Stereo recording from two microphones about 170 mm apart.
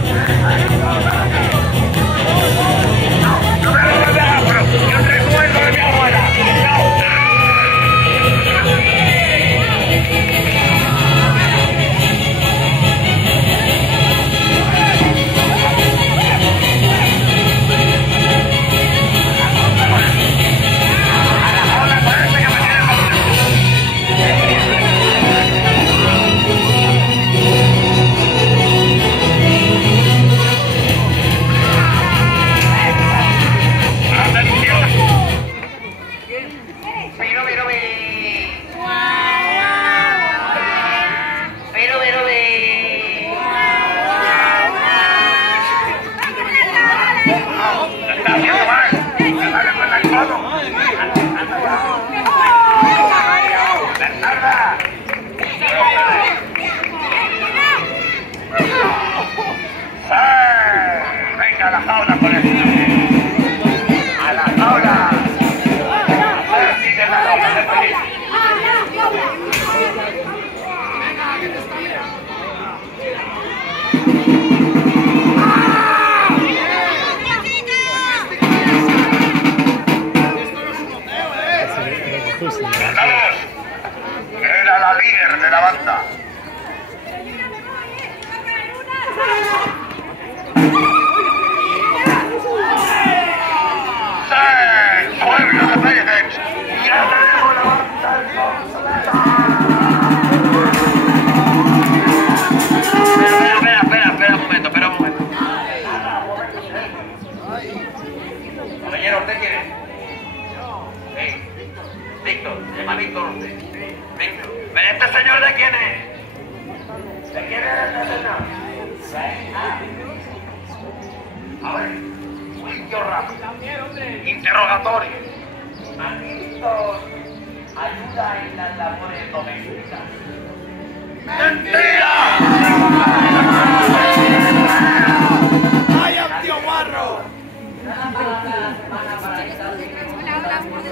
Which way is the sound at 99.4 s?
10° left (ahead or behind).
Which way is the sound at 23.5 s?
25° right (ahead or behind).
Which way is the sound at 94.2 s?
Centre (ahead or behind).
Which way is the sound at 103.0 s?
Centre (ahead or behind).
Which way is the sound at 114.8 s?
10° left (ahead or behind).